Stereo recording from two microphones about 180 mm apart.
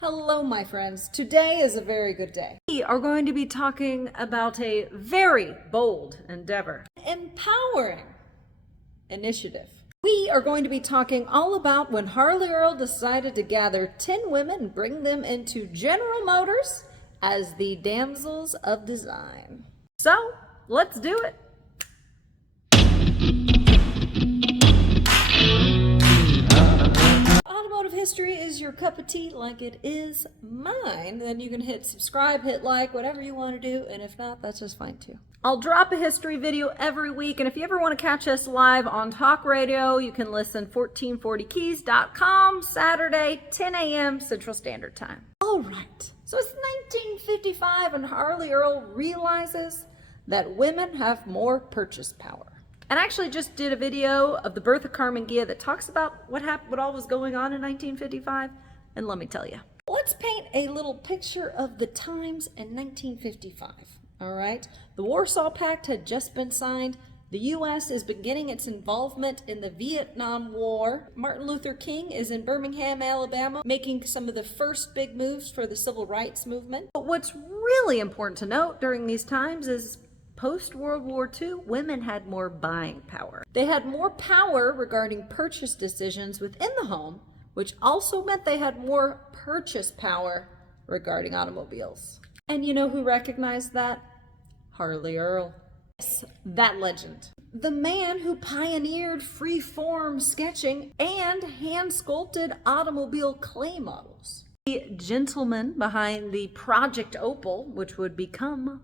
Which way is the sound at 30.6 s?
30° right (ahead or behind).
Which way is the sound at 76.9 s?
5° left (ahead or behind).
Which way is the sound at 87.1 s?
25° right (ahead or behind).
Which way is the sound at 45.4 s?
25° right (ahead or behind).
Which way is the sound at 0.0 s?
25° right (ahead or behind).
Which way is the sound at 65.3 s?
25° right (ahead or behind).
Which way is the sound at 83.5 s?
25° right (ahead or behind).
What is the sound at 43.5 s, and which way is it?
A woman's voice, 10° left (ahead or behind).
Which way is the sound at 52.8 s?
5° left (ahead or behind).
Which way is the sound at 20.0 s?
10° left (ahead or behind).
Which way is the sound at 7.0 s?
30° right (ahead or behind).